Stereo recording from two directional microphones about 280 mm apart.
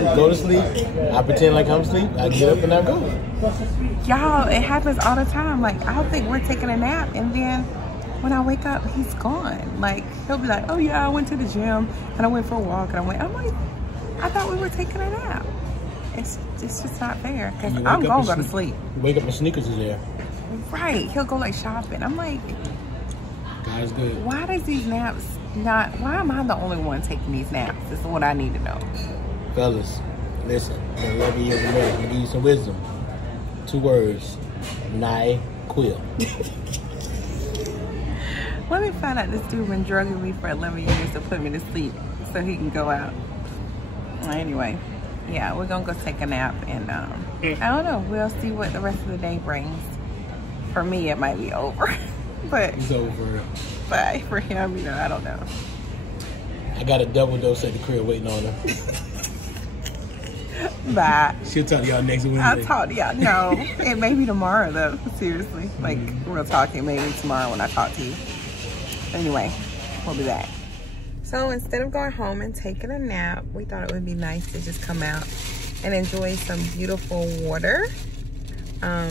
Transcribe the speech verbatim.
Go to sleep, I pretend like I'm asleep, I get up and I go. Y'all, it happens all the time. Like, I'll think we're taking a nap, and then when I wake up, he's gone. Like, he'll be like, oh yeah, I went to the gym, and I went for a walk, and I went, I'm like, I thought we were taking a nap. It's, it's just not fair, because I'm gonna go to sleep. You wake up and sneakers is there. Right, he'll go like shopping. I'm like, God's good. Why does these naps not, why am I the only one taking these naps? This is what I need to know. Fellas, listen, I love you as a man. I'm gonna give you some wisdom. Two words, NyQuil. Let me find out this dude been drugging me for eleven years to put me to sleep so he can go out. Anyway, yeah, we're gonna go take a nap, and um, I don't know, we'll see what the rest of the day brings. For me, it might be over, but it's over. But for him, you know, I don't know. I got a double dose at the crib waiting on her. Bye. She'll talk to y'all next Wednesday. I'll talk to y'all. No, it may be tomorrow though. Seriously, like mm-hmm. real talking, maybe tomorrow when I talk to you. Anyway, we'll be back. So instead of going home and taking a nap, we thought it would be nice to just come out and enjoy some beautiful water. Um,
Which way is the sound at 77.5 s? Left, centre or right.
Centre.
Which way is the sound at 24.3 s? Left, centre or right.
Centre.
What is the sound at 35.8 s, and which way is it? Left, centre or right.
Speech, right.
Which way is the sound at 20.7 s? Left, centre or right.
Centre.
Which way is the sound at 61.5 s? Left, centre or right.
Left.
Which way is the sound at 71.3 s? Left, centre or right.
Centre.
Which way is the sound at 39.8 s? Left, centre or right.
Centre.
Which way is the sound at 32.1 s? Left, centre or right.
Left.